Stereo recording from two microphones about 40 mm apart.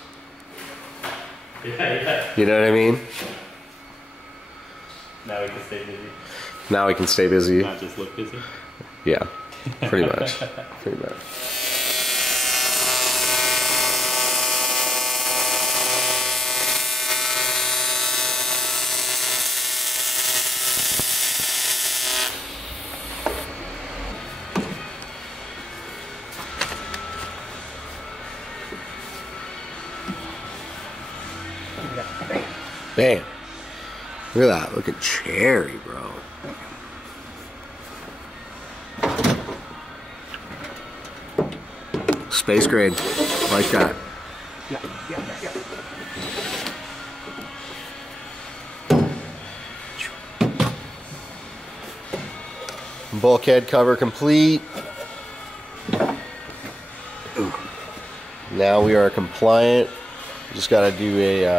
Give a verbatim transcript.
Yeah, yeah. You know what I mean? Now we can stay busy. Now we can stay busy. Not just look busy? Yeah, pretty much. Pretty much. Bam. Look at that, looking cherry, bro. Space grade, like that. Yeah, yeah, yeah. Bulkhead cover complete. Ooh. Now we are compliant. Just got to do a uh,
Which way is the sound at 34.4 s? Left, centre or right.
Centre.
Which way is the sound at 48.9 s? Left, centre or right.
Centre.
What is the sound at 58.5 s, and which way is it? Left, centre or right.
Speech, centre.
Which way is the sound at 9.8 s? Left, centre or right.
Centre.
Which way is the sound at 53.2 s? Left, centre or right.
Centre.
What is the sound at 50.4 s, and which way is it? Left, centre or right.
Music, centre.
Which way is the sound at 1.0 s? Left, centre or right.
Centre.